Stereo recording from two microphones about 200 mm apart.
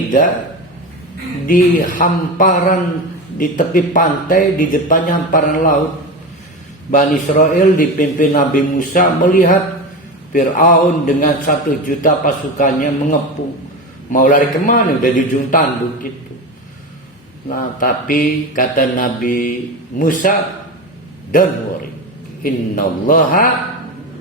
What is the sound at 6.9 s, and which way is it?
A man's voice, 40° left (ahead or behind).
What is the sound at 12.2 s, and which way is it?
A man's voice, 40° left (ahead or behind).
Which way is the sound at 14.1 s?
40° left (ahead or behind).